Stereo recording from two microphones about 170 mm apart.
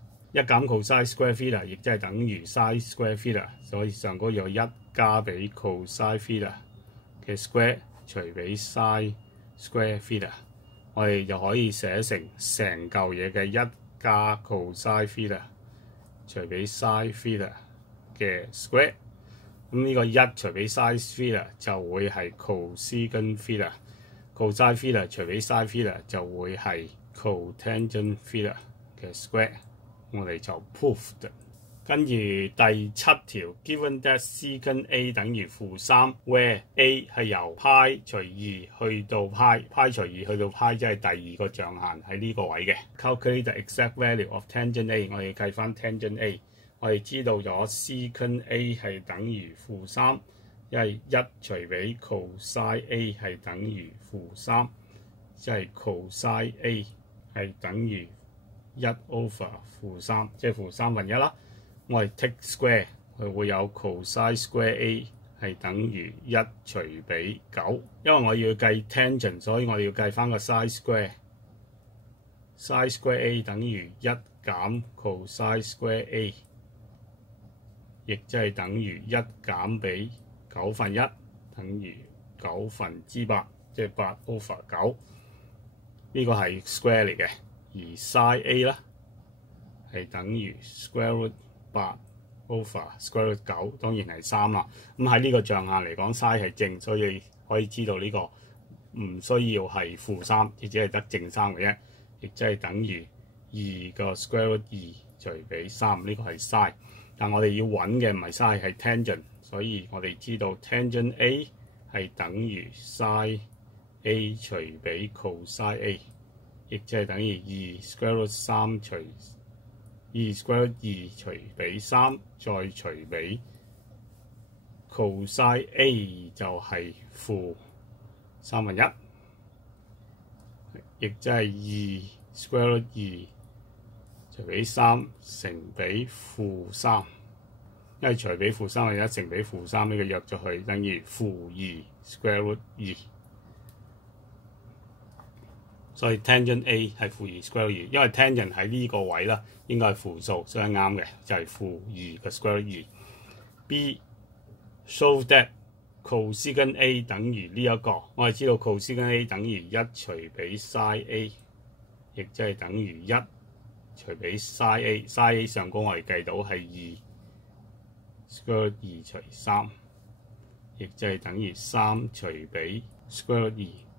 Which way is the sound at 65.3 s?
60° left (ahead or behind).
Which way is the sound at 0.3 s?
60° left (ahead or behind).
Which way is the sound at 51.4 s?
60° left (ahead or behind).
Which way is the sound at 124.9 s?
55° left (ahead or behind).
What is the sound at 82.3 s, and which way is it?
Speech, 55° left (ahead or behind).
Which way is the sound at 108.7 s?
55° left (ahead or behind).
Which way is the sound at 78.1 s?
55° left (ahead or behind).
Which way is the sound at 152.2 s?
50° left (ahead or behind).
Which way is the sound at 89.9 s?
55° left (ahead or behind).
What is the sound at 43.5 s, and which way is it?
Speech, 60° left (ahead or behind).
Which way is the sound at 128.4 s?
50° left (ahead or behind).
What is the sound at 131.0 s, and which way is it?
Speech, 50° left (ahead or behind).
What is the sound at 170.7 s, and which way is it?
Speech, 50° left (ahead or behind).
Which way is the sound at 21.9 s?
60° left (ahead or behind).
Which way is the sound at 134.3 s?
50° left (ahead or behind).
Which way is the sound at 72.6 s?
60° left (ahead or behind).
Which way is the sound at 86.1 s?
55° left (ahead or behind).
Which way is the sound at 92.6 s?
60° left (ahead or behind).